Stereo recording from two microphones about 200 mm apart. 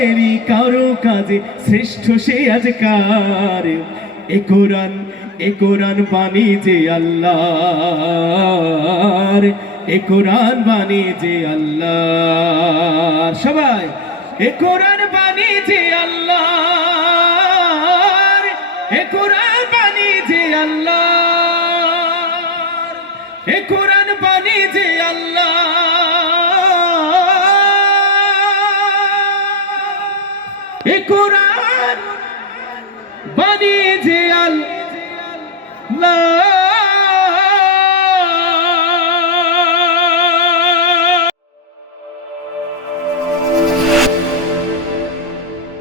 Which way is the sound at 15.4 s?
55° right (ahead or behind).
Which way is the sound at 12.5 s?
55° right (ahead or behind).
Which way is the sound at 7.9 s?
60° right (ahead or behind).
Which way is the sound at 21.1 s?
55° right (ahead or behind).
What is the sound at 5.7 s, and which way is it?
Music, 55° right (ahead or behind).